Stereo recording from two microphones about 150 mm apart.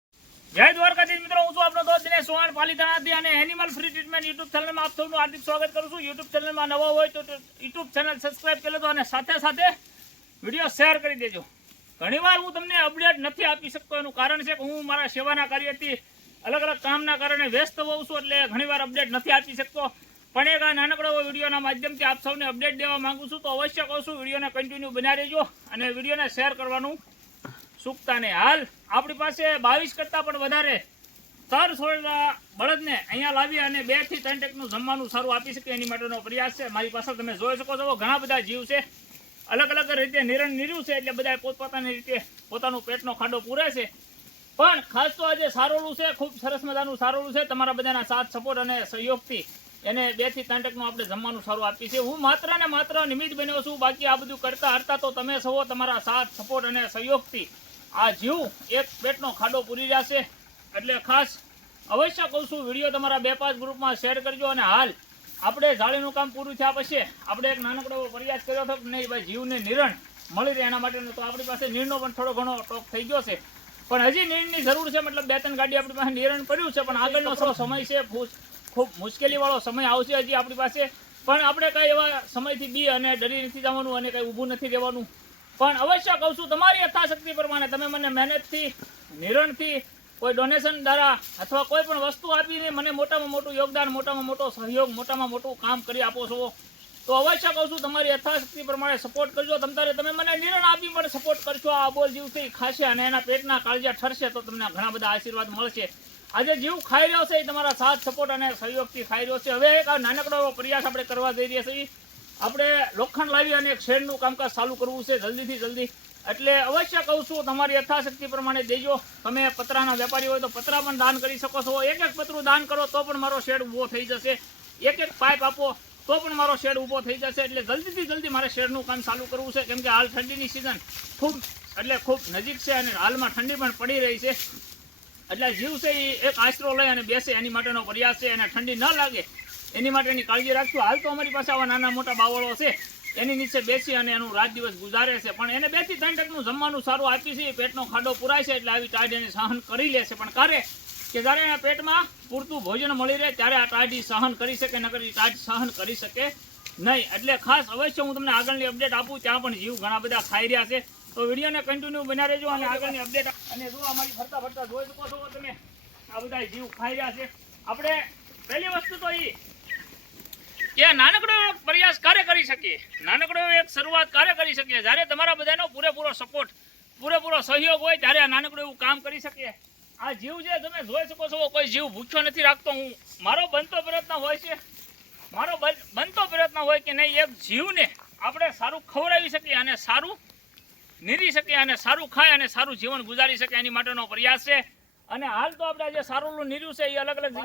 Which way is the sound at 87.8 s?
35° right (ahead or behind).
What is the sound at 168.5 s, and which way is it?
Speech, 5° right (ahead or behind).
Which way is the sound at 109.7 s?
25° right (ahead or behind).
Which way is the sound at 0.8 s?
15° right (ahead or behind).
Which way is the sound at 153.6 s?
35° right (ahead or behind).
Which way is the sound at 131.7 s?
25° right (ahead or behind).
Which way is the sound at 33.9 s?
15° right (ahead or behind).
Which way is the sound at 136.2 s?
20° right (ahead or behind).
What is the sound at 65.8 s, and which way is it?
Speech, 30° right (ahead or behind).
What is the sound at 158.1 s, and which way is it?
A man's voice, 10° right (ahead or behind).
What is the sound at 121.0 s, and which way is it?
Speech, 15° right (ahead or behind).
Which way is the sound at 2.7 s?
25° right (ahead or behind).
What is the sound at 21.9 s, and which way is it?
Speech, 15° right (ahead or behind).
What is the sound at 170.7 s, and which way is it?
A man's voice, 15° right (ahead or behind).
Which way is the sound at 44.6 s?
35° right (ahead or behind).